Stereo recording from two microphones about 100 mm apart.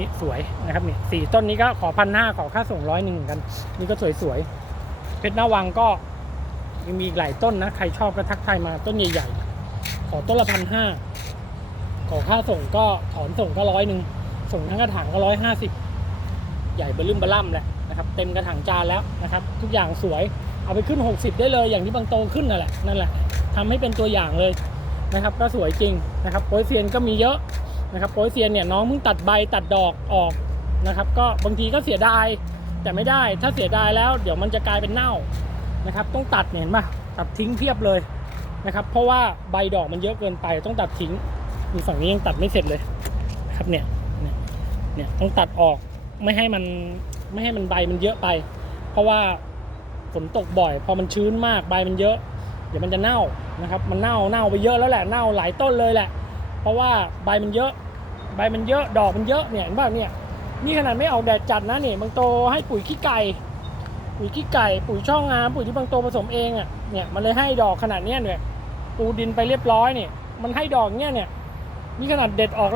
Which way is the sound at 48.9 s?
90° right.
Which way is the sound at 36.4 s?
40° right (ahead or behind).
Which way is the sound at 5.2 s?
15° right (ahead or behind).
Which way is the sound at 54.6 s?
55° right (ahead or behind).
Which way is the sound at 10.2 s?
60° right (ahead or behind).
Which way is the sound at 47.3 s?
55° right (ahead or behind).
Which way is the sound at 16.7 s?
55° right (ahead or behind).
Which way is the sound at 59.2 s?
45° right (ahead or behind).